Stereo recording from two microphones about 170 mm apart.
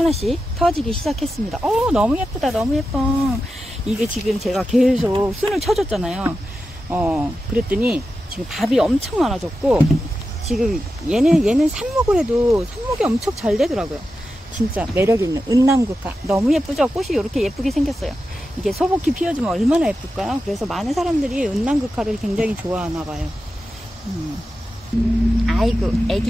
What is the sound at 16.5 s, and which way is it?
Speech, centre (ahead or behind).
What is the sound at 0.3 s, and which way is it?
Speech, centre (ahead or behind).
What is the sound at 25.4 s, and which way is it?
Speech, centre (ahead or behind).